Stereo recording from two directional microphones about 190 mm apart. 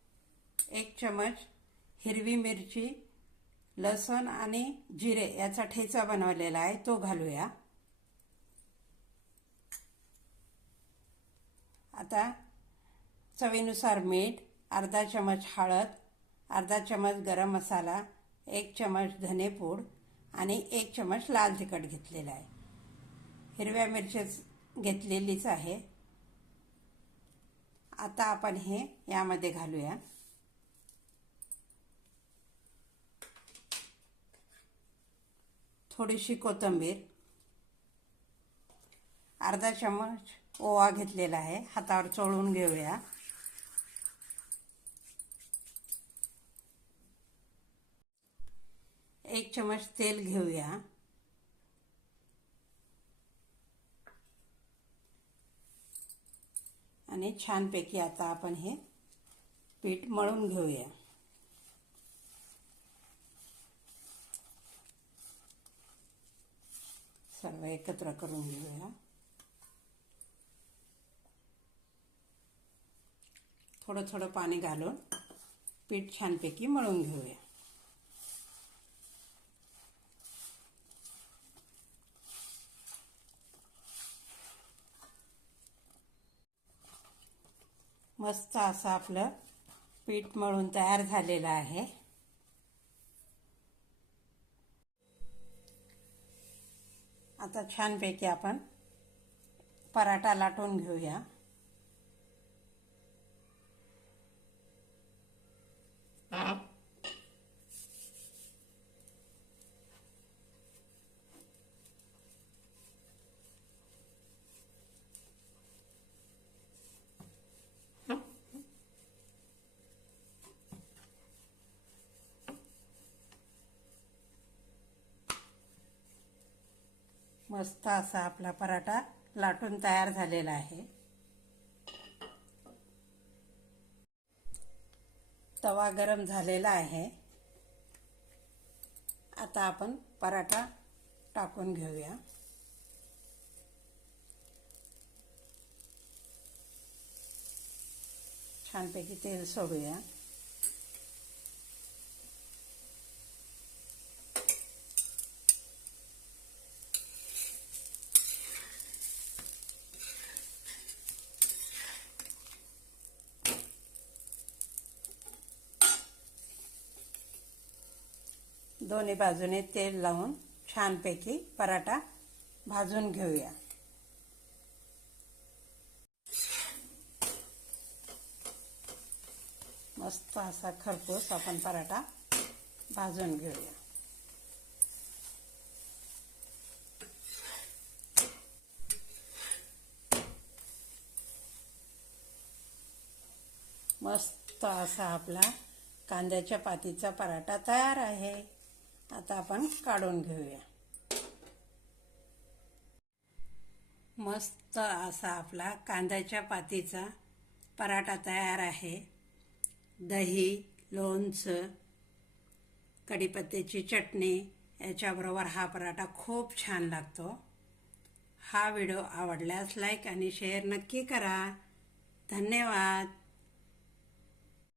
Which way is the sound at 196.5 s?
25° right (ahead or behind).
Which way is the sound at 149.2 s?
20° right (ahead or behind).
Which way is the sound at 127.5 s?
25° right (ahead or behind).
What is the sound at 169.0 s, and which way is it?
A woman's voice, 15° right (ahead or behind).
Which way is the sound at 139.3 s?
30° right (ahead or behind).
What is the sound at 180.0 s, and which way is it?
A woman's voice, 25° right (ahead or behind).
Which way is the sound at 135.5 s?
25° right (ahead or behind).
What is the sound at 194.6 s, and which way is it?
A woman's voice, 25° right (ahead or behind).